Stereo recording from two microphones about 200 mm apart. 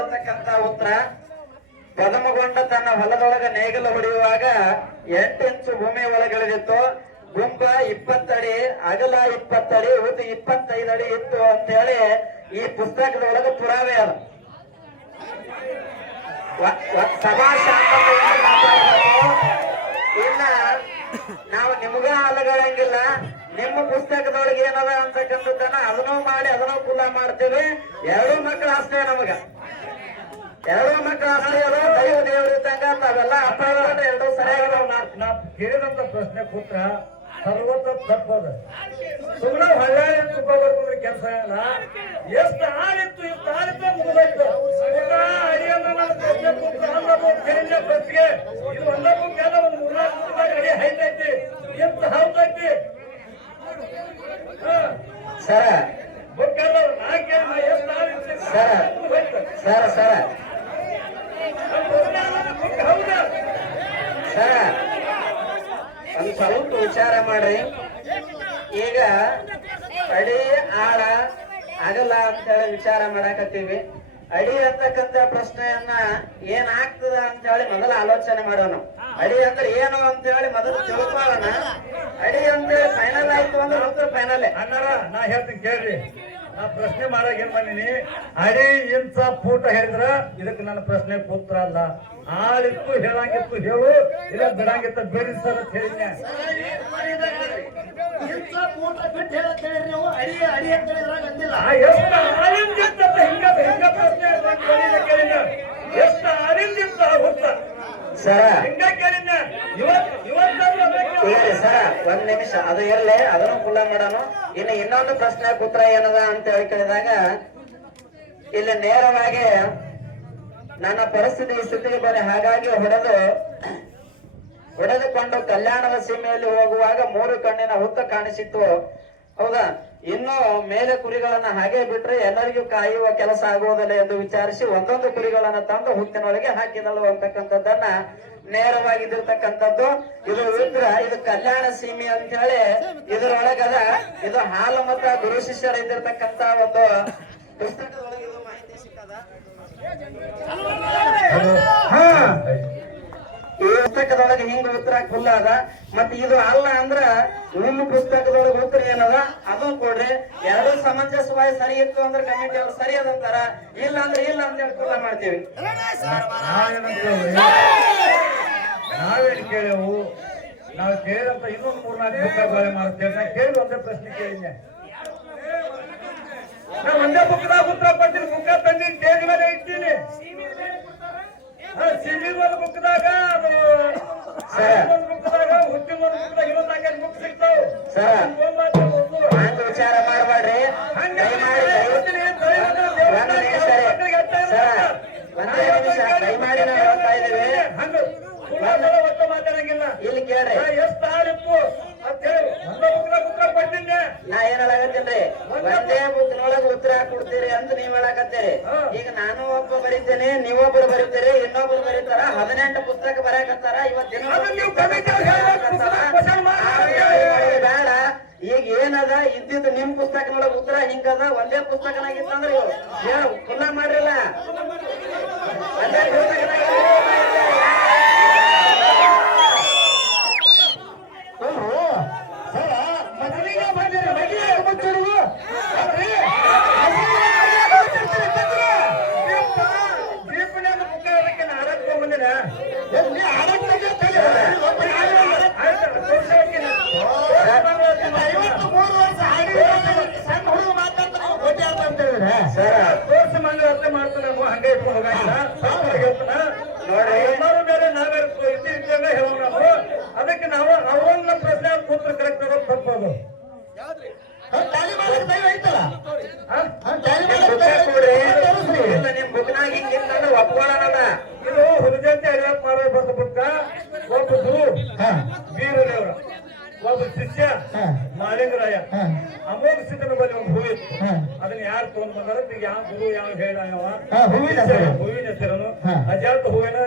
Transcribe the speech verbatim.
ಉತ್ತರ ಪದಮಗೊಂಡ ತನ್ನ ಹೊಲದೊಳಗ ನೇಗಿಲ ಹೊಡೆಯುವಾಗ ಎಂಟು ಇಂಚು ಭೂಮಿ ಒಳಗಿಳಿದಿತ್ತು. ಗುಂಬ ಇಪ್ಪತ್ತಡಿ, ಅಗಲ ಇಪ್ಪತ್ತಡಿ, ಉದ್ದ ಇಪ್ಪತ್ತೈದು ಅಡಿ ಇತ್ತು ಅಂತ ಹೇಳಿ ಈ ಪುಸ್ತಕದೊಳಗ ಪುರಾವೆ ಅದ. ಸಭಾ ಶಾಂತತೆಯಿಂದ ಮಾತಾಡಬೇಕು. ಇನ್ನ ನಾವು ನಿಮ್ಗ ಅಲಗಳಂಗಿಲ್ಲ, ನಿಮ್ಮ ಪುಸ್ತಕದೊಳಗೆ ಏನದ ಅಂತಕ್ಕಂಥದ್ದನ್ನ ಅದನ್ನೂ ಮಾಡಿ ಅದನ್ನೂ ಕುಲ್ಲ ಮಾಡ್ತೇವೆ. ಎರಡೂ ಮಕ್ಕಳು ಅಷ್ಟೇ, ನಮಗ ಎರಡೂ ಮಕ್ಕಳು ಅಷ್ಟೇ. ಅದು ದೈವ ದೇವರು ಇದ್ದಂಗ ತಾವೆಲ್ಲ ಅಪ್ಪ ಎರಡು ಸರಿಯಾಗಿ ನಾ ಕೇಳಿದಂತ ಪ್ರಶ್ನೆ ಕೂತ್ರ ಸರ್ವತ ತಪ್ಪದ. ಸುಮ್ಮನೆ ಹೊಳ್ಳಾಳಿ ಬರ್ಕೊಂಡ್ರೆ ಕೆಲಸ ಇಲ್ಲ. ಎಷ್ಟು ಆಳಿತ್ತು ಇಷ್ಟು ಆಳಿತ ಮುಗಿದೈತು. ಪ್ರಶ್ನೆ ಕೂತ್ರ ಕೇಳಿದ ಪ್ರಶ್ನೆಗೆ ಇದು ಒಂದಕ್ಕೂ ಕೆಲ ಒಂದು ಮೂರ್ನಾಲ್ಕು ಅಡಿ ಹೈತೈತಿ, ಎಷ್ಟು ಹೌದೈತಿ ಸರ ಸರ ಸರ ಸರ ಒಂದ್ ಸ್ವಲ್ಪ ವಿಚಾರ ಮಾಡ್ರಿ. ಈಗ ಅಡಿ ಆಳ ಆಗಲ್ಲ ಅಂತ ಹೇಳಿ ವಿಚಾರ ಮಾಡಾಕತ್ತೀವಿ. ಅಡಿ ಅಂತಕ್ಕಂತ ಪ್ರಶ್ನೆಯನ್ನ ಏನಾಗ್ತದ ಅಂತ ಹೇಳಿ ಮೊದಲ ಆಲೋಚನೆ ಮಾಡೋಣ. ಅಡಿ ಅಂದ್ರೆ ಏನು ಅಂತ ಹೇಳಿ ಮೊದಲು ತಿಳ್ಕೊಳ್ಳೋಣ. ಅಡಿ ಅಂದ್ರೆ ಫೈನಲ್ ಆಯ್ತು ಅಂದ್ರೆ ಉತ್ತರ ಫೈನಲ್. ಅಣ್ಣಾರ ನಾ ಹೇಳ್ತೀನಿ ಕೇಳ್ರಿ, ನಾ ಪ್ರಶ್ನೆ ಮಾಡಾಕ ಏನ್ ಬಂದಿನಿ, ಅಡಿ ಇಂಚ ಫೂಟ ಹೇಳಿದ್ರ ಇದಕ್ಕೆ ನನ್ನ ಪ್ರಶ್ನೆ ಕೂತ್ರ ಅಲ್ಲ. ಆಳಿತ್ತು ಹೇಳಂಗಿತ್ತು ಹೇಳು, ಇಲ್ಲ ಬಿಡಂಗಿತ್ತ ಬೇರೆ ಸರ್ ಅಂತ ಹೇಳಿದ್ನೆ. ಎಷ್ಟು ಆಳಿಂದ ಹಿಂಗ ಹಿಂಗ ಪ್ರಶ್ನೆ ಕೇಳಿನ, ಎಷ್ಟು ಆಳಿಂದ ಹುತ್ತ ಸರ ಹಿಂಗ ಕೇಳಿನ. ಇವತ್ತು ಇವತ್ತು ಸರ ಒಂದ್ ನಿಮಿಷ ಅದು ಇರ್ಲಿ, ಅದನ್ನು ಕುಲ್ಲ ಮಾಡೋಣ. ಇನ್ನು ಇನ್ನೊಂದು ಪ್ರಶ್ನೆ ಕೂತ್ರ ಏನದ ಅಂತ ಹೇಳಿ ಕೇಳಿದಾಗ ಇಲ್ಲಿ ನೇರವಾಗಿ ನನ್ನ ಪರಿಸ್ಥಿತಿ ಸ್ಥಿತಿಗೆ ಬರೀ ಹಾಗಾಗಿ ಹೊಡೆದು ಹೊಡೆದುಕೊಂಡು ಕಲ್ಯಾಣದ ಸೀಮೆಯಲ್ಲಿ ಹೋಗುವಾಗ ಮೂರು ಕಣ್ಣಿನ ಹುತ್ತ ಕಾಣಿಸಿತ್ತು. ಹೌದಾ? ಇನ್ನು ಮೇಲೆ ಕುರಿಗಳನ್ನ ಹಾಗೆ ಬಿಟ್ರೆ ಎಲ್ಲರಿಗೂ ಕಾಯುವ ಕೆಲಸ ಆಗುವುದಿಲ್ಲ ಎಂದು ವಿಚಾರಿಸಿ ಒಂದೊಂದು ಕುರಿಗಳನ್ನ ತಂದು ಹುತ್ತಿನೊಳಗೆ ಹಾಕಿದಳು ಅಂತಕ್ಕಂಥದ್ದನ್ನ ನೇರವಾಗಿದ್ದಿರ್ತಕ್ಕಂಥದ್ದು ಇದು ಉತ್ತರ. ಇದು ಕಲ್ಯಾಣ ಸೀಮೆ ಅಂತ ಹೇಳಿ ಇದರೊಳಗದ ಇದು ಹಾಲು ಮತ ಗುರು ಶಿಷ್ಯರ ಇದ್ದಿರ್ತಕ್ಕಂಥ ಒಂದು ಪುಸ್ತಕದೊಳಗೆ ಇದು ಮಾಹಿತಿ ಸಿಕ್ಕದ. ಈ ಪುಸ್ತಕದೊಳಗೆ ಹಿಂಗ ಉತ್ತರ ಕುಲ್ಲ ಅದ. ಮತ್ ಇದು ಅಲ್ಲ ಅಂದ್ರ ನಿಮ್ಮ ಪುಸ್ತಕದೊಳಗೆ ಉತ್ತರ ಏನದ ಅದು ಕೊಡ್ರಿ. ಎರಡು ಸಮಂಜಸವಾಗಿ ಸರಿ ಇತ್ತು ಅಂದ್ರೆ ಕಮಿಟಿ ಅವ್ರು ಸರಿ ಅದಂತಾರ, ಇಲ್ಲ ಅಂದ್ರೆ ಇಲ್ಲ ಅಂತ ಹೇಳಿ ಕುಲ್ಲ ಮಾಡ್ತೀವಿ. ನಾವೇನು ಕೇಳೇವು, ನಾವು ಕೇಳಿದಂತ ಇನ್ನೊಂದು ಮೂರ್ನಾಲ್ಕು ಪುಸ್ತಕಗಳೇ ಮಾಡ್ತೇವೆ. ನಾ ಕೇಳಿ ಒಂದೇ ಪ್ರಶ್ನೆ ಕೇಳಿದ್ದೆ, ನಾ ಒಂದೇ ಬುಕ್ದಾಗ ಉತ್ತರ ಕೊಡ್ತೀನಿ. ಬುಕ್ಕ ತಂದಿನಿ, ಟೇಜ್ ಮೇಲೆ ಇಡ್ತೀನಿ. ಸಿವಿಲ್ ಒಂದು ಬುಕ್ದಾಗ ಅದು ಒಂದು ಬುಕ್ದಾಗ ಹುಟ್ಟಿನ ಒಂದು ಬುಕ್ದಾಗ ಇನ್ನೊಂದು ನಾಲ್ಕೈದು ಬುಕ್ ಸಿಗ್ತಾವ. ಹಂಗ ವಿಚಾರ ಮಾಡಬೇಡ್ರಿ. ಇಲ್ಲಿ ಕೇಳ್ರಿ, ಎಷ್ಟು ಆಳಿತ್ತು ಅಂತ ಹೇಳಿ ಒಂದೇ ಬುಕ್ದಾಗ ಉತ್ತರ ಕೊಡ್ತೀನಿ. ನಾ ಏನ್ ಹೇಳಾಕತ್ತೀನ್ರಿ, ಒಂದೇ ಬುಕ್ನೊಳಗೆ ಉತ್ತರ ಕೊಡ್ತೀರಿ ಅಂತ ನೀವ್ ಹೇಳಾಕತ್ತೀರಿ. ಈಗ ನಾನು ಒಬ್ಬ ಬರೀತೇನೆ, ನೀವೊಬ್ಬರು ಬರೀತೀರಿ, ಇನ್ನೊಬ್ರು ಬರೀತಾರ. ಹದಿನೆಂಟು ಪುಸ್ತಕ ಬರಾಕತ್ತಾರ. ಇವತ್ತಿನ ಬೇಡ. ಈಗ ಏನದ ಇದ್ದಿದ್ದು ನಿಮ್ ಪುಸ್ತಕನೊಳಗೆ ಉತ್ತರ ಹಿಂಗದ. ಒಂದೇ ಪುಸ್ತಕನಾಗಿತ್ತಂದ್ರೆ ಇವ್ರು ಪುನಃ ಮಾಡ್ರಿಲ್ಲ. ಒಂದೇ ಪುಸ್ತಕನಾಗ ಅದಕ್ಕೆ ನಾವು ಅವನ್ನ ಪ್ರಶ್ನೆ ಕೂತ್ರ ಕರೆಕ್ಟ್ ತಪ್ಪೋದು. ನಿಮ್ ಬುಕ್ನಾಗ ಹಿಂಗಿಂತ ಒಪ್ಕೊಳ್ಳೋಣ. ಇದು ಹುಲಿಜಂತೆ ಐವತ್ ಮಾರ ಬಂದ ಬುಕ್ಕ. ಒಬ್ಬದು ವೀರದೇವರ, ಒಬ್ಬ ಶಿಷ್ಯ ಮಾಲಿಂಗರಾಯ ಅಮೋಘ ಸಿದ್ಧನ ಬಳಿ ಒಂದು ಹೂ ಇತ್ತು. ಅದನ್ನ ಯಾರು ತಗೊಂಡ್ ಬಂದಾರ, ಯಾವ ಗುರು ಯಾವ ಹೇಳ ಹೂವಿನ ಹೆಸರನು ಅಜಾತ ಹೂವಿನ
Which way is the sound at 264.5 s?
60° left (ahead or behind).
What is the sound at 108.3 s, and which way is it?
A man's voice, 55° left (ahead or behind).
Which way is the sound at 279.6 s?
60° left (ahead or behind).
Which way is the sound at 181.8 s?
55° left (ahead or behind).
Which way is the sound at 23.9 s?
55° left (ahead or behind).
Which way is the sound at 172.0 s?
55° left (ahead or behind).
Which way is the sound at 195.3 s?
60° left (ahead or behind).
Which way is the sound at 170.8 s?
55° left (ahead or behind).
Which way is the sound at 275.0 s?
60° left (ahead or behind).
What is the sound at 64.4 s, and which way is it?
Chatter, 55° left (ahead or behind).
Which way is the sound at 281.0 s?
55° left (ahead or behind).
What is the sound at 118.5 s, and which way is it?
A man's voice, 55° left (ahead or behind).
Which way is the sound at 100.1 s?
55° left (ahead or behind).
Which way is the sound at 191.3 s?
60° left (ahead or behind).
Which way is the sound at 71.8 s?
55° left (ahead or behind).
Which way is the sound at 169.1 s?
60° left (ahead or behind).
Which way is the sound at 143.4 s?
55° left (ahead or behind).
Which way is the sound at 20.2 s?
55° left (ahead or behind).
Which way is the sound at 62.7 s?
55° left (ahead or behind).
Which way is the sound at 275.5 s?
60° left (ahead or behind).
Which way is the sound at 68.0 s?
60° left (ahead or behind).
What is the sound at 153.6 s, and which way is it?
A man's voice, 60° left (ahead or behind).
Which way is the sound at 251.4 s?
60° left (ahead or behind).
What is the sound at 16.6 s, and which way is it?
A man's voice, 55° left (ahead or behind).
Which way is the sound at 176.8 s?
60° left (ahead or behind).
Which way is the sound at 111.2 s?
55° left (ahead or behind).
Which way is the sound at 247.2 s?
60° left (ahead or behind).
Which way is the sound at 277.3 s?
60° left (ahead or behind).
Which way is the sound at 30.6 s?
60° left (ahead or behind).